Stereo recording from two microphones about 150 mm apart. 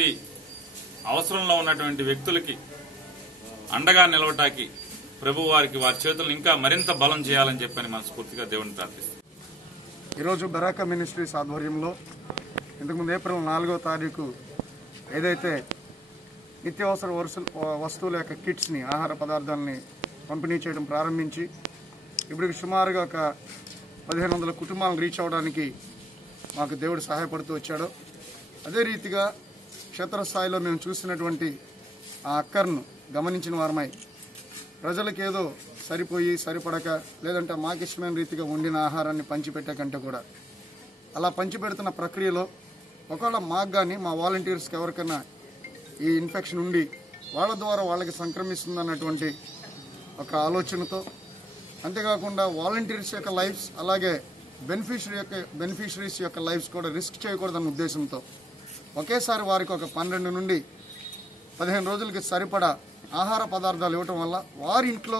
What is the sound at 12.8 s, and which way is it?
Speech, 5° right (ahead or behind).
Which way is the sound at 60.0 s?
10° right (ahead or behind).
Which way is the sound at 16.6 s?
10° right (ahead or behind).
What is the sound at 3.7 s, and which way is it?
A man's voice, 20° right (ahead or behind).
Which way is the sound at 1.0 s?
20° right (ahead or behind).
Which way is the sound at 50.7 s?
10° right (ahead or behind).